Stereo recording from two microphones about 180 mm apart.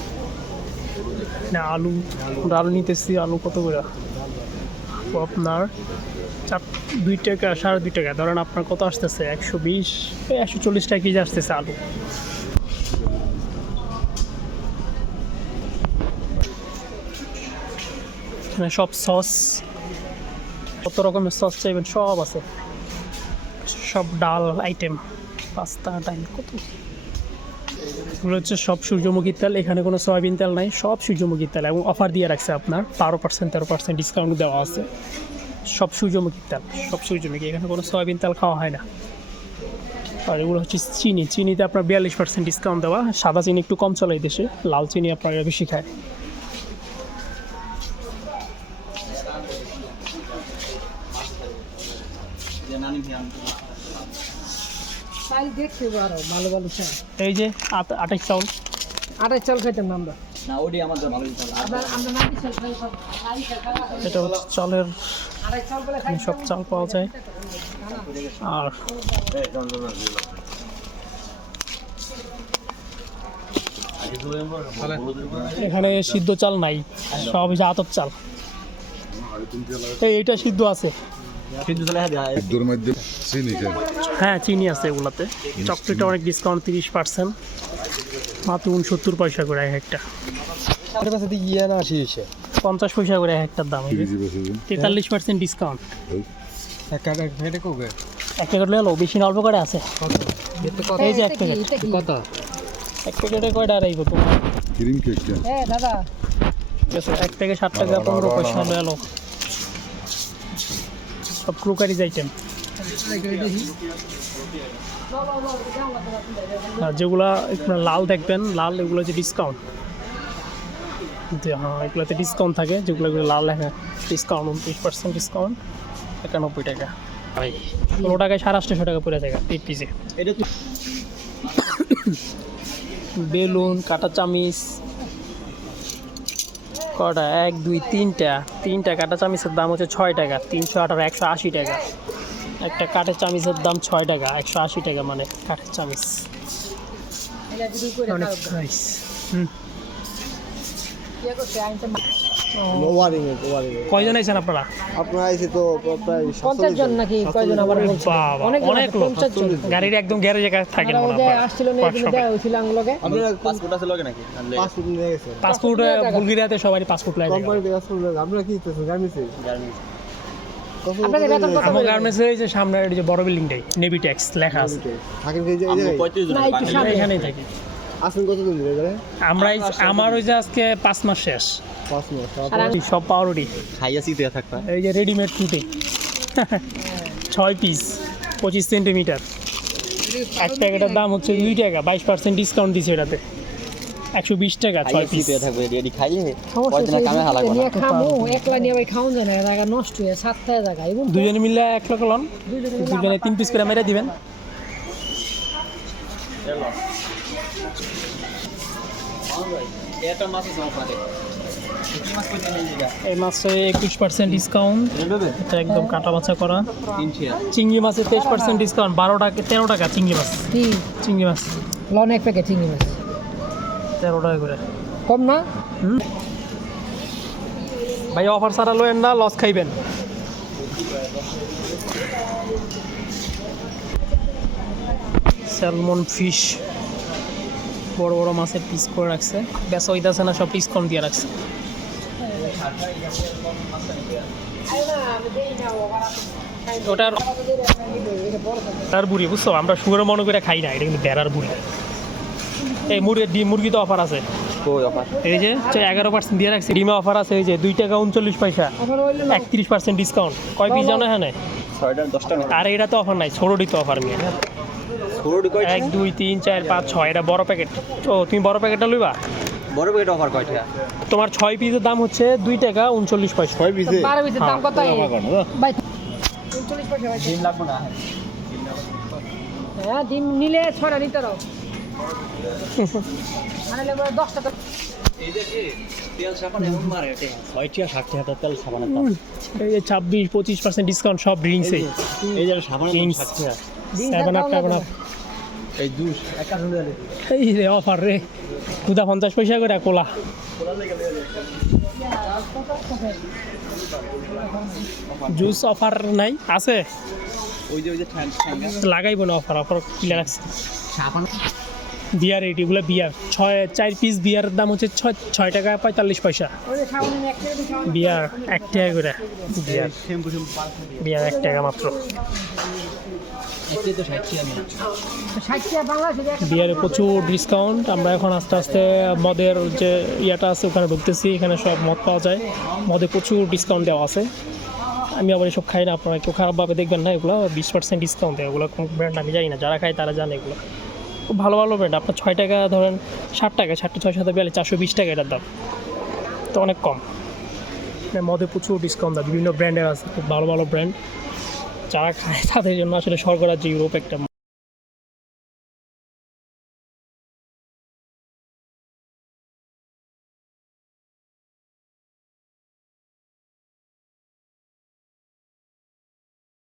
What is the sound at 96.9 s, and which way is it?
Speech, 30° left (ahead or behind).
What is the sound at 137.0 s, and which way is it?
Speech, 20° left (ahead or behind).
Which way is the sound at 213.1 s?
20° left (ahead or behind).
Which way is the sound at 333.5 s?
35° left (ahead or behind).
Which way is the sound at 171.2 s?
90° left.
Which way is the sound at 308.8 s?
60° left (ahead or behind).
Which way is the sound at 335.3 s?
45° left (ahead or behind).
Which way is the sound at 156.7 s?
30° left (ahead or behind).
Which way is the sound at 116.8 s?
5° left (ahead or behind).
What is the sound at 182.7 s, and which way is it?
Speech, 15° left (ahead or behind).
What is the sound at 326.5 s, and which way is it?
Speech, 30° left (ahead or behind).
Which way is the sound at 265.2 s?
35° left (ahead or behind).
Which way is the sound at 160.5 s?
40° left (ahead or behind).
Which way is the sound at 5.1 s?
10° left (ahead or behind).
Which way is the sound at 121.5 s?
20° left (ahead or behind).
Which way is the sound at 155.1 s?
90° left.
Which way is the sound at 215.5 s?
5° left (ahead or behind).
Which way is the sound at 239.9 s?
10° right (ahead or behind).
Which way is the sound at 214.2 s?
50° left (ahead or behind).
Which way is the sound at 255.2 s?
50° left (ahead or behind).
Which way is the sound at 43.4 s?
30° left (ahead or behind).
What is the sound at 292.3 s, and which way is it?
Speech, 35° left (ahead or behind).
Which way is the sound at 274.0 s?
5° right (ahead or behind).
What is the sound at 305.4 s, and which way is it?
Speech, 55° left (ahead or behind).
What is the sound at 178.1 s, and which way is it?
Speech, 45° left (ahead or behind).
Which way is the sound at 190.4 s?
30° left (ahead or behind).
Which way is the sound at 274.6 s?
10° left (ahead or behind).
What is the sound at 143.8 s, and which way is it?
Speech, 25° left (ahead or behind).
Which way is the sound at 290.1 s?
40° left (ahead or behind).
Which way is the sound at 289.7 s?
60° left (ahead or behind).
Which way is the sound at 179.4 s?
75° left (ahead or behind).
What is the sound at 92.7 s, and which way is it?
Speech, 5° left (ahead or behind).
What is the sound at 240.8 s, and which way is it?
Speech, 5° left (ahead or behind).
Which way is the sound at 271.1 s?
45° left (ahead or behind).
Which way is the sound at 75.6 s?
30° left (ahead or behind).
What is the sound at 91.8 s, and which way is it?
Speech, 25° left (ahead or behind).